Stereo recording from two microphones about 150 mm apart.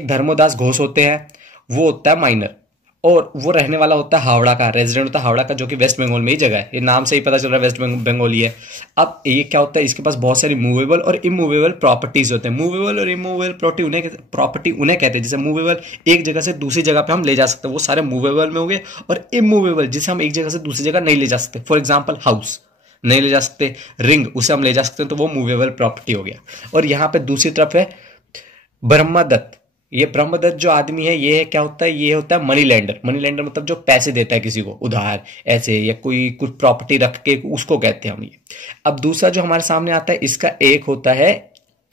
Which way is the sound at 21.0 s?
50° right (ahead or behind).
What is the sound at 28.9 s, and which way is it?
Speech, 55° right (ahead or behind).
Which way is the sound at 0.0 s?
50° right (ahead or behind).